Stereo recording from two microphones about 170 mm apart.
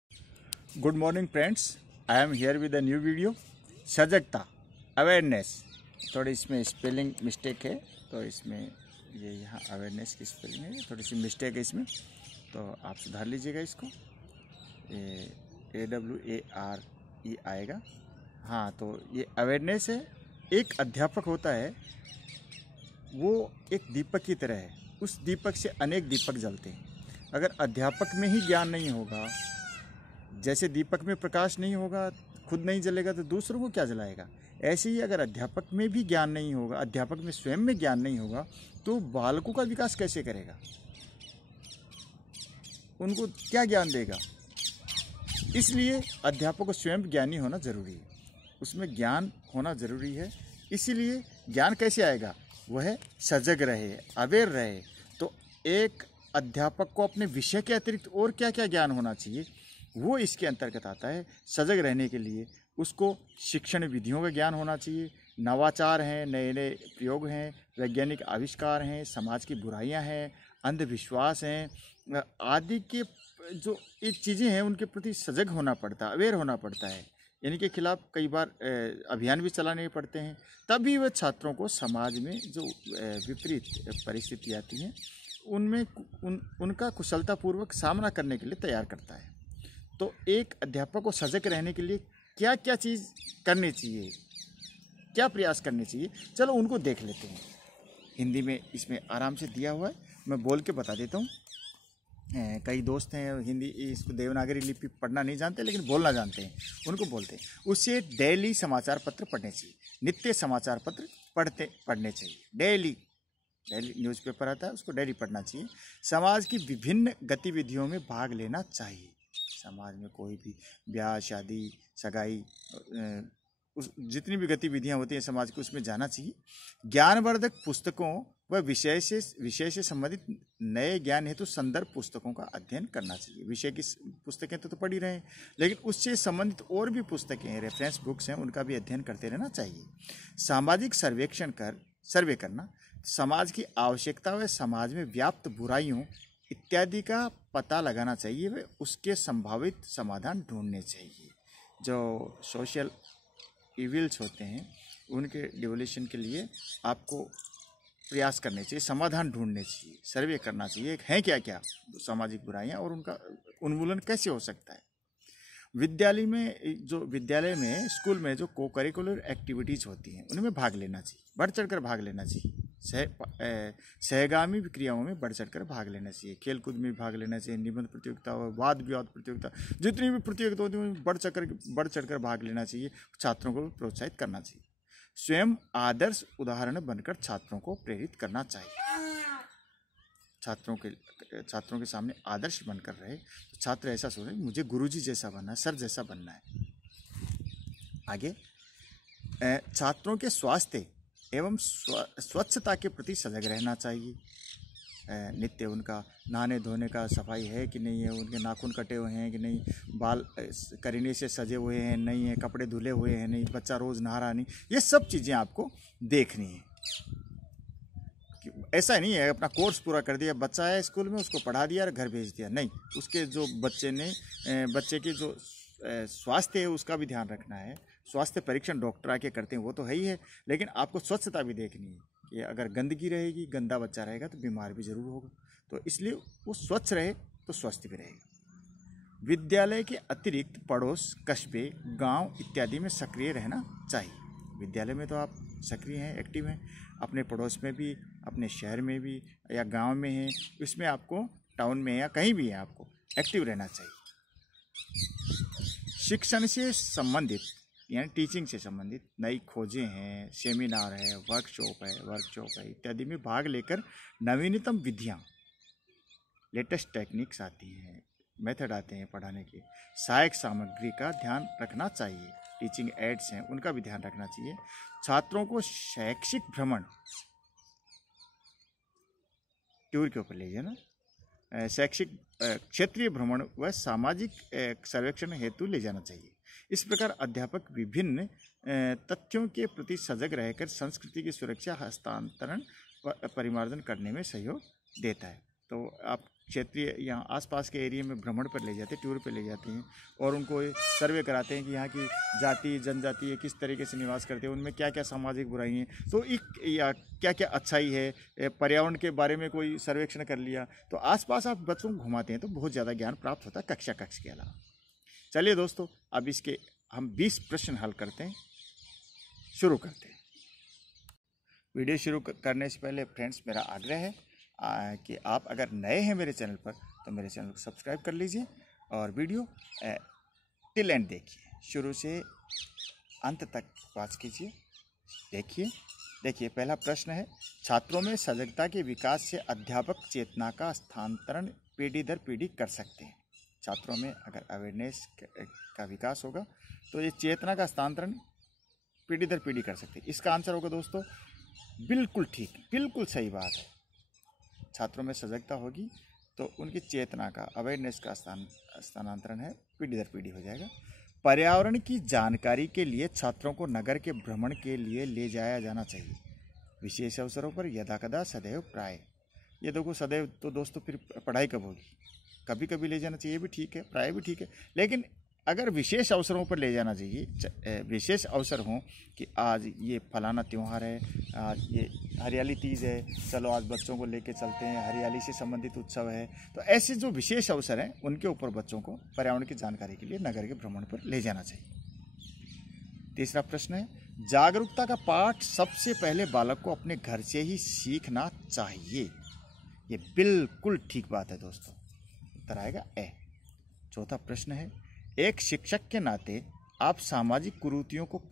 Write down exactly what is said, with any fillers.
Good morning friends, I am here with a new video. सजगता, awareness, थोड़ी इसमें spelling mistake है तो इसमें ये यहाँ अवेयरनेस की स्पेलिंग है, थोड़ी सी मिस्टेक है इसमें, तो आप सुधार लीजिएगा इसको। A W A R E आएगा। हाँ, तो ये अवेयरनेस है। एक अध्यापक होता है, वो एक दीपक की तरह है, उस दीपक से अनेक दीपक जलते हैं। अगर अध्यापक में ही ज्ञान नहीं होगा, जैसे दीपक में प्रकाश नहीं होगा, खुद नहीं जलेगा तो दूसरों को क्या जलाएगा। ऐसे ही अगर अध्यापक में भी ज्ञान नहीं होगा, अध्यापक में स्वयं में ज्ञान नहीं होगा, तो बालकों का विकास कैसे करेगा, उनको क्या ज्ञान देगा। इसलिए अध्यापक को स्वयं ज्ञानी होना जरूरी है, उसमें ज्ञान होना जरूरी है। इसीलिए ज्ञान कैसे आएगा, वह सजग रहे, अवेयर रहे। तो एक अध्यापक को अपने विषय के अतिरिक्त और क्या क्या ज्ञान होना चाहिए, वो इसके अंतर्गत आता है। सजग रहने के लिए उसको शिक्षण विधियों का ज्ञान होना चाहिए, नवाचार हैं, नए नए प्रयोग हैं, वैज्ञानिक आविष्कार हैं, समाज की बुराइयां हैं, अंधविश्वास हैं, आदि के जो ये चीज़ें हैं उनके प्रति सजग होना पड़ता है, अवेयर होना पड़ता है। इनके खिलाफ कई बार अभियान भी चलाने पड़ते हैं, तभी वह छात्रों को समाज में जो विपरीत परिस्थिति आती हैं उनमें उन उनका कुशलतापूर्वक सामना करने के लिए तैयार करता है। तो एक अध्यापक को सजग रहने के लिए क्या क्या चीज़ करनी चाहिए, क्या प्रयास करने चाहिए, चलो उनको देख लेते हैं। हिंदी में इसमें आराम से दिया हुआ है, मैं बोल के बता देता हूँ। कई दोस्त हैं हिंदी इसको देवनागरी लिपि पढ़ना नहीं जानते लेकिन बोलना जानते हैं, उनको बोलते हैं उससे डेली समाचार पत्र पढ़ने चाहिए, नित्य समाचार पत्र पढ़ते पढ़ने चाहिए। डेली डेली न्यूज़पेपर आता है, उसको डेली पढ़ना चाहिए। समाज की विभिन्न गतिविधियों में भाग लेना चाहिए। समाज में कोई भी ब्याह, शादी, सगाई, उस जितनी भी गतिविधियां होती हैं समाज की, उसमें जाना चाहिए। ज्ञानवर्धक पुस्तकों व विषय से विषय से संबंधित नए ज्ञान हेतु संदर्भ पुस्तकों का अध्ययन करना चाहिए। विषय की पुस्तकें तो, तो पढ़ ही रहे हैं, लेकिन उससे संबंधित और भी पुस्तकें हैं, रेफरेंस बुक्स हैं, उनका भी अध्ययन करते रहना चाहिए। सामाजिक सर्वेक्षण कर सर्वे करना, समाज की आवश्यकता व समाज में व्याप्त बुराइयों इत्यादि का पता लगाना चाहिए, वे उसके संभावित समाधान ढूंढने चाहिए। जो सोशल इविल्स होते हैं उनके डिवोल्यूशन के लिए आपको प्रयास करने चाहिए, समाधान ढूंढने चाहिए, सर्वे करना चाहिए, हैं क्या क्या सामाजिक बुराइयां और उनका उन्मूलन कैसे हो सकता है। विद्यालय में जो विद्यालय में स्कूल में जो को करिकुलर एक्टिविटीज़ होती हैं उनमें भाग लेना चाहिए, बढ़ चढ़ कर भाग लेना चाहिए। सह सहगामी क्रियाओं में बढ़ चढ़ कर भाग लेना चाहिए। खेलकूद में भाग लेना चाहिए, निबंध प्रतियोगिता और वाद विवाद प्रतियोगिता, जितनी भी प्रतियोगिता होती है उनमें बढ़ चढ़ कर बढ़ चढ़ कर भाग लेना चाहिए। छात्रों को भी प्रोत्साहित करना चाहिए। स्वयं आदर्श उदाहरण बनकर छात्रों को प्रेरित करना चाहिए। छात्रों के छात्रों के सामने आदर्श बनकर रहे तो छात्र ऐसा सोचे मुझे गुरुजी जैसा बनना है, सर जैसा बनना है। आगे छात्रों के स्वास्थ्य एवं स्वच्छता के प्रति सजग रहना चाहिए। नित्य उनका नहाने धोने का सफाई है कि नहीं है, उनके नाखून कटे हुए हैं कि नहीं, बाल करीने से सजे हुए हैं नहीं है, कपड़े धुले हुए हैं नहीं, बच्चा रोज़ नहा रहा नहीं, ये सब चीज़ें आपको देखनी है। ऐसा नहीं है अपना कोर्स पूरा कर दिया, बच्चा है स्कूल में उसको पढ़ा दिया और घर भेज दिया, नहीं, उसके जो बच्चे ने बच्चे की जो स्वास्थ्य है उसका भी ध्यान रखना है। स्वास्थ्य परीक्षण डॉक्टर आके करते हैं वो तो है ही है, लेकिन आपको स्वच्छता भी देखनी है कि अगर गंदगी रहेगी, गंदा बच्चा रहेगा तो बीमार भी जरूर होगा, तो इसलिए वो स्वच्छ रहे तो स्वस्थ भी रहेगा। विद्यालय के अतिरिक्त पड़ोस, कस्बे, गांव इत्यादि में सक्रिय रहना चाहिए। विद्यालय में तो आप सक्रिय हैं, एक्टिव हैं, अपने पड़ोस में भी, अपने शहर में भी या गांव में हैं, इसमें आपको टाउन में या कहीं भी है आपको एक्टिव रहना चाहिए। शिक्षण से संबंधित यानी टीचिंग से संबंधित नई खोजें हैं, सेमिनार है, वर्कशॉप है वर्कशॉप है इत्यादि में भाग लेकर नवीनतम विधियाँ, लेटेस्ट टेक्निक्स आती हैं, मेथड आते हैं पढ़ाने के, सहायक सामग्री का ध्यान रखना चाहिए। टीचिंग एड्स हैं उनका भी ध्यान रखना चाहिए। छात्रों को शैक्षिक भ्रमण, टूर के ऊपर लीजिए ना, शैक्षिक क्षेत्रीय भ्रमण व सामाजिक सर्वेक्षण हेतु ले जाना चाहिए। इस प्रकार अध्यापक विभिन्न तथ्यों के प्रति सजग रहकर संस्कृति की सुरक्षा, हस्तांतरण व परिमार्जन करने में सहयोग देता है। तो आप क्षेत्रीय यहाँ आसपास के एरिया में भ्रमण पर ले जाते हैं, टूर पर ले जाते हैं और उनको सर्वे कराते हैं कि यहाँ की जाति जनजाति किस तरीके से निवास करते हैं, उनमें क्या क्या सामाजिक बुराई हैं, तो एक या क्या क्या अच्छाई है, पर्यावरण के बारे में कोई सर्वेक्षण कर लिया, तो आसपास आप बच्चों को घुमाते हैं तो बहुत ज़्यादा ज्ञान प्राप्त होता है कक्षा कक्ष के अलावा। चलिए दोस्तों, अब इसके हम बीस प्रश्न हल करते हैं, शुरू करते हैं। वीडियो शुरू करने से पहले फ्रेंड्स मेरा आग्रह है आ, कि आप अगर नए हैं मेरे चैनल पर तो मेरे चैनल को सब्सक्राइब कर लीजिए और वीडियो टिल एंड देखिए, शुरू से अंत तक वॉच कीजिए, देखिए देखिए पहला प्रश्न है, छात्रों में सजगता के विकास से अध्यापक चेतना का स्थानांतरण पीढ़ी दर पीढ़ी कर सकते हैं। छात्रों में अगर अवेयरनेस का विकास होगा तो ये चेतना का स्थानांतरण पीढ़ी दर पीढ़ी कर सकते हैं। इसका आंसर होगा दोस्तों बिल्कुल ठीक, बिल्कुल सही बात है। छात्रों में सजगता होगी तो उनकी चेतना का, अवेयरनेस का स्थान स्थानांतरण है पीढ़ी दर पीढ़ी हो जाएगा। पर्यावरण की जानकारी के लिए छात्रों को नगर के भ्रमण के लिए ले जाया जाना चाहिए, विशेष अवसरों पर यदाकदा सदैव प्राय। ये देखो सदैव तो दोस्तों फिर पढ़ाई कब होगी, कभी कभी ले जाना चाहिए भी ठीक है, प्राय भी ठीक है, लेकिन अगर विशेष अवसरों पर ले जाना चाहिए, विशेष अवसर हों कि आज ये फलाना त्यौहार है, आज ये हरियाली तीज है, चलो आज बच्चों को लेके चलते हैं, हरियाली से संबंधित उत्सव है, तो ऐसे जो विशेष अवसर हैं उनके ऊपर बच्चों को पर्यावरण की जानकारी के लिए नगर के भ्रमण पर ले जाना चाहिए। तीसरा प्रश्न है, जागरूकता का पाठ सबसे पहले बालक को अपने घर से ही सीखना चाहिए। ये बिल्कुल ठीक बात है दोस्तों, उत्तर आएगा ए। चौथा प्रश्न है, एक शिक्षक के नाते आप सामाजिक कुरीतियों को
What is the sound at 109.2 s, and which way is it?
Speech, 5° right (ahead or behind).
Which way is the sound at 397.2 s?
50° right (ahead or behind).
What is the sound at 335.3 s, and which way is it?
Speech, 55° right (ahead or behind).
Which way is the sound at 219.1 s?
5° left (ahead or behind).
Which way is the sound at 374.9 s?
50° right (ahead or behind).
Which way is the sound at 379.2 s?
5° left (ahead or behind).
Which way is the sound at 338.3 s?
10° left (ahead or behind).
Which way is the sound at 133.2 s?
40° right (ahead or behind).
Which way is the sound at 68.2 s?
5° left (ahead or behind).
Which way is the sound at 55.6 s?
5° left (ahead or behind).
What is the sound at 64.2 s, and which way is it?
Speech, centre (ahead or behind).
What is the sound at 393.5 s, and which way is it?
Speech, 50° right (ahead or behind).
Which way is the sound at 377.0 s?
55° right (ahead or behind).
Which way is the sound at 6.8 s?
5° left (ahead or behind).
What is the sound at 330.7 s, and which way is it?
Speech, 55° right (ahead or behind).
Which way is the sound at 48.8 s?
5° left (ahead or behind).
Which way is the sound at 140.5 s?
5° left (ahead or behind).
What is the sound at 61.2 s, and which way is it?
Speech, 5° left (ahead or behind).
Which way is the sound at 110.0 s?
5° left (ahead or behind).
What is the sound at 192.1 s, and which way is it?
A man's voice, 5° left (ahead or behind).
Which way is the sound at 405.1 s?
55° right (ahead or behind).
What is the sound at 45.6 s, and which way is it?
Speech, 5° left (ahead or behind).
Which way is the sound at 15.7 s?
Centre (ahead or behind).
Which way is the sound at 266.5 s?
5° left (ahead or behind).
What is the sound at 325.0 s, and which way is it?
Speech, 50° right (ahead or behind).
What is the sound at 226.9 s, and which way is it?
Speech, centre (ahead or behind).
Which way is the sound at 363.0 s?
10° left (ahead or behind).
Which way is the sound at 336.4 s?
5° left (ahead or behind).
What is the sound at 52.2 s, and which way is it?
Speech, 10° right (ahead or behind).